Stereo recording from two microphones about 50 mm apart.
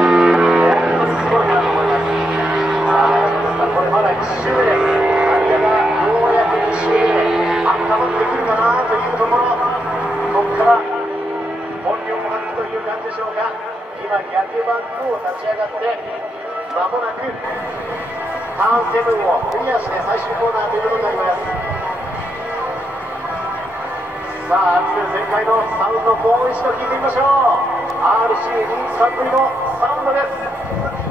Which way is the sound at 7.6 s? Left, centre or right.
Right.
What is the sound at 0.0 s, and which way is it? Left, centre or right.
Music, centre.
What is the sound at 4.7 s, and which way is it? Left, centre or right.
Vehicle, centre.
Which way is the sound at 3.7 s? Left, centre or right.
Centre.